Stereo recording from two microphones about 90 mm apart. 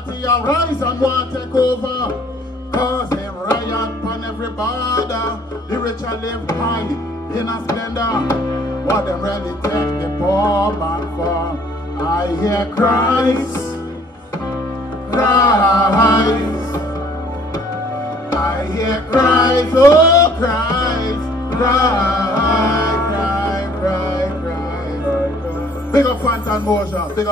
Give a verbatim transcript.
You rise and want to take over. Cause them riot on every border. The rich and live high in a splendor. What them really take the poor man for? I hear Christ, Christ. I hear Christ, oh Christ, Christ, Christ, Christ, Christ. Big up Fantan Mosha, big up.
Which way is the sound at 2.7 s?
40° left (ahead or behind).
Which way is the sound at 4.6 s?
40° left (ahead or behind).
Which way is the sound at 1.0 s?
45° left (ahead or behind).